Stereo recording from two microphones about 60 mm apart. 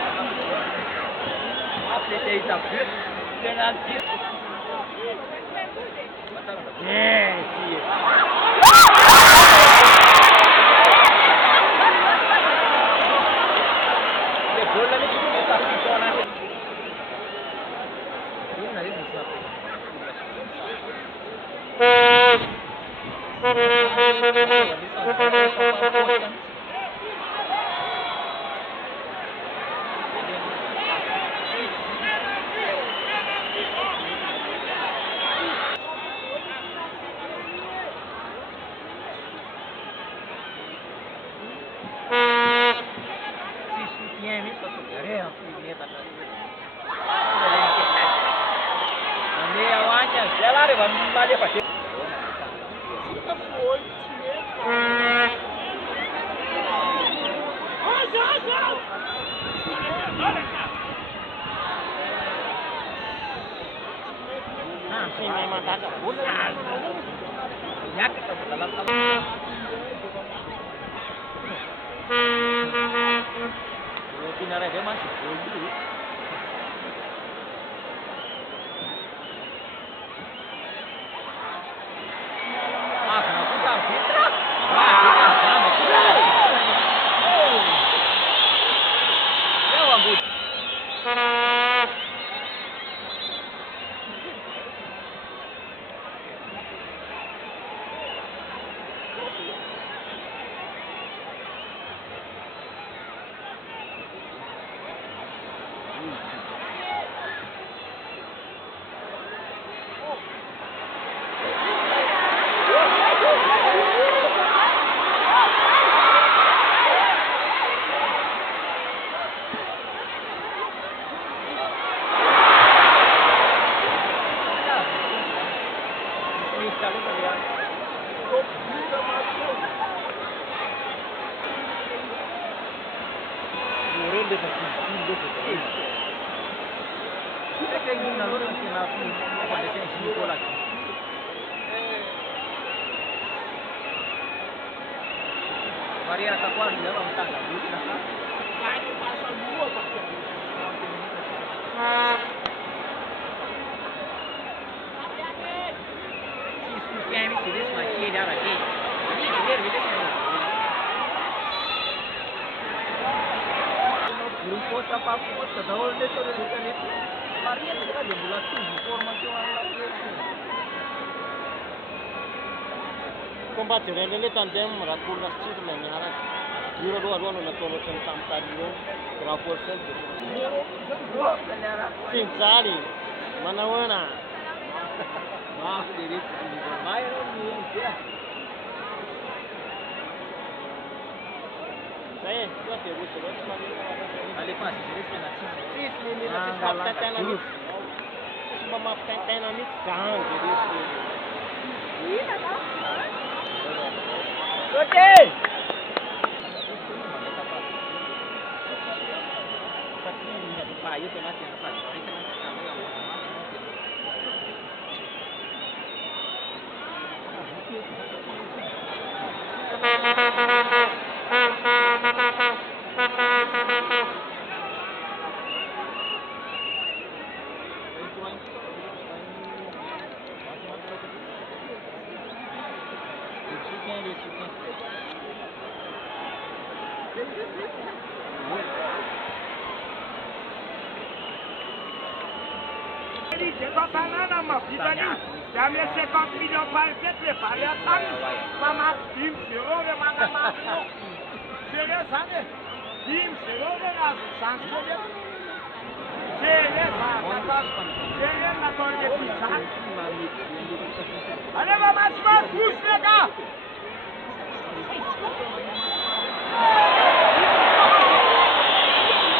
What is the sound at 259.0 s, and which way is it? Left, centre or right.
Speech, right.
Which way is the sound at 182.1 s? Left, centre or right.
Right.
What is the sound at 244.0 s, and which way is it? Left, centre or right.
Speech, right.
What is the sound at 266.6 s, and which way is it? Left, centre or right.
Speech, right.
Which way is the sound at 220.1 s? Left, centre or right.
Centre.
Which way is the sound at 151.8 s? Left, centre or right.
Right.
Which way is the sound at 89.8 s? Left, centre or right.
Left.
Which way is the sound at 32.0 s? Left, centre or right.
Centre.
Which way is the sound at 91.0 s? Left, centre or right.
Centre.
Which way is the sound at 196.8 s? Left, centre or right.
Right.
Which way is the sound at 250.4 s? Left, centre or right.
Right.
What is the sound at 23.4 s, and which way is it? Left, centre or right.
Speech, centre.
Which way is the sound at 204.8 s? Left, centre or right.
Left.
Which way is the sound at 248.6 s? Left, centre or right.
Right.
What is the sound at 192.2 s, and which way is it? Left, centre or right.
Speech, right.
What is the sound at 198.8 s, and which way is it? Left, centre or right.
Speech, right.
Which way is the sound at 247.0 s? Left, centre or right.
Right.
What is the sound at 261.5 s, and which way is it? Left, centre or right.
A man's voice, right.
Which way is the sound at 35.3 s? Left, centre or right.
Centre.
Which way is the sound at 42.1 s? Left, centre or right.
Centre.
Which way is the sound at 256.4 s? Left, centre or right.
Right.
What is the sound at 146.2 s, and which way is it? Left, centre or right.
Speech, left.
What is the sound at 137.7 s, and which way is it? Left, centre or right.
Speech, left.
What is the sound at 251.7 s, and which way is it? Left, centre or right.
Speech, right.